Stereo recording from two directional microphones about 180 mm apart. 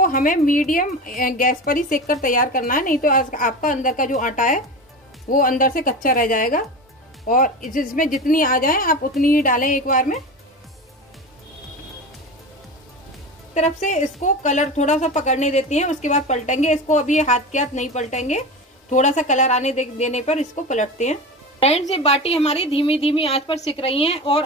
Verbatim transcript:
तो हमें medium gas पर ही सेक कर तैयार करना है, नहीं तो आपका अंदर का जो आटा है वो अंदर से कच्चा रह जाएगा। और इसमें जितनी आ जाए आप उतनी ही डालें एक बार में। तरफ से इसको कलर थोड़ा सा पकड़ने देती हैं, उसके बाद पलटेंगे इसको। अभी हाथ के हाथ नहीं पलटेंगे, थोड़ा सा कलर आने दे, देने पर इसको पलटते हैं। फ्रेंड्स, ये बाटी हमारी धीमी धीमी आंच पर सिक रही हैं और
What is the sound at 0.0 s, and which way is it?
A woman's voice, 50° left (ahead or behind).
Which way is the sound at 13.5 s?
40° left (ahead or behind).